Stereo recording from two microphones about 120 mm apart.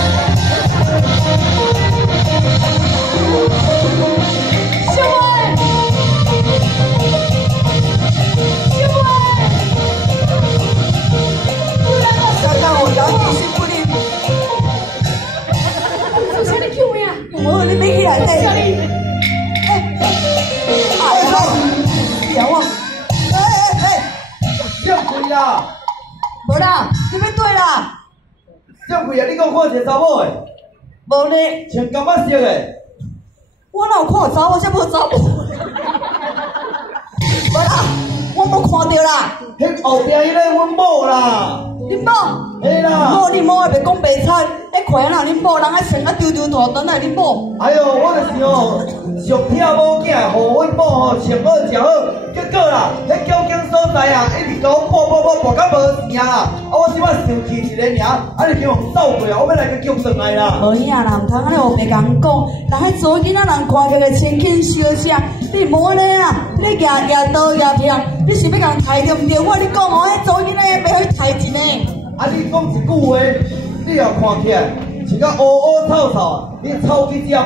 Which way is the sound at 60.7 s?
30° right (ahead or behind).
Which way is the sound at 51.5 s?
30° right (ahead or behind).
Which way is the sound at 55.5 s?
30° right (ahead or behind).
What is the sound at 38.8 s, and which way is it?
Speech, 30° right (ahead or behind).